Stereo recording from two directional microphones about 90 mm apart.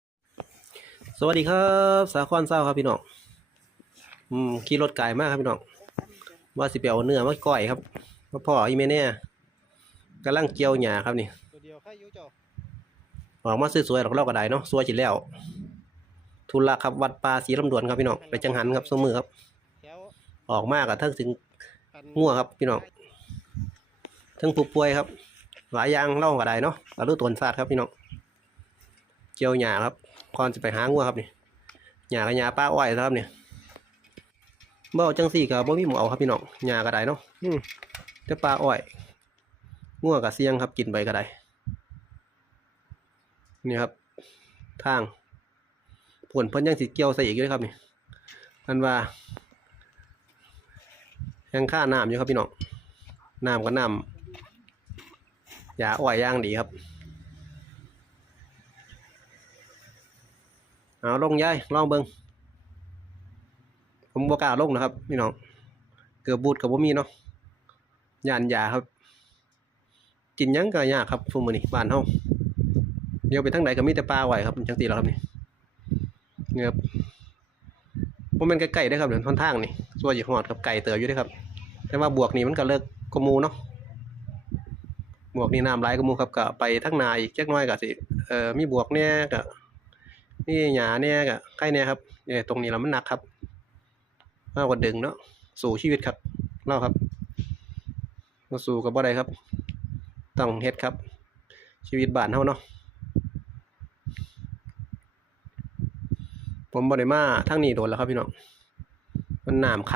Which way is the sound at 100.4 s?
20° right (ahead or behind).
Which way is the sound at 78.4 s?
20° right (ahead or behind).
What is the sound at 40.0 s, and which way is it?
Speech, 25° right (ahead or behind).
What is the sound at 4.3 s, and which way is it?
Speech, 5° right (ahead or behind).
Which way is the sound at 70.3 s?
20° right (ahead or behind).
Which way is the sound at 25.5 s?
Centre (ahead or behind).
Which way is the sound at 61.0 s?
25° right (ahead or behind).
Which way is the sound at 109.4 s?
15° right (ahead or behind).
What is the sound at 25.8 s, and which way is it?
Speech, 20° right (ahead or behind).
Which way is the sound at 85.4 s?
20° right (ahead or behind).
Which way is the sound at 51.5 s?
25° right (ahead or behind).